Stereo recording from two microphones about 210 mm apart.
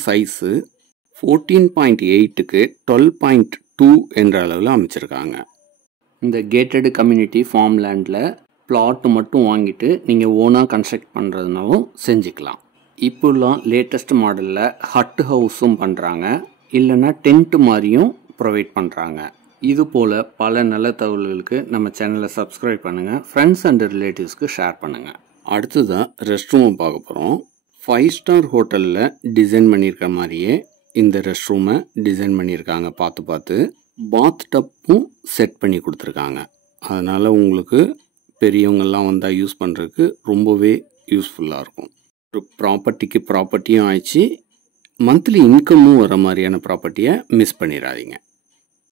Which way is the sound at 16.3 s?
45° right (ahead or behind).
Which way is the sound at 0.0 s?
55° right (ahead or behind).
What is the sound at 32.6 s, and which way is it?
Speech, 55° right (ahead or behind).